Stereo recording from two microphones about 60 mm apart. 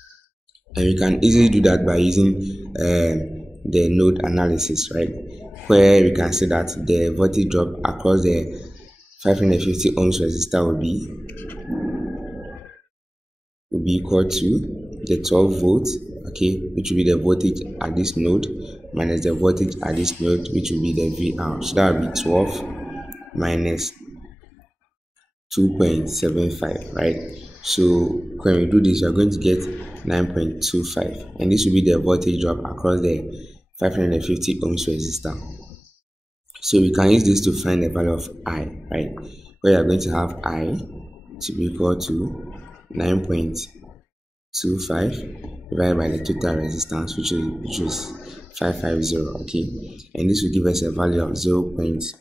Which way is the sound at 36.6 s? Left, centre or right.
Centre.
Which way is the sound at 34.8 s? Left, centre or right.
Centre.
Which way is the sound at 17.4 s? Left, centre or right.
Centre.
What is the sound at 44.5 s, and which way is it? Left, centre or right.
Speech, centre.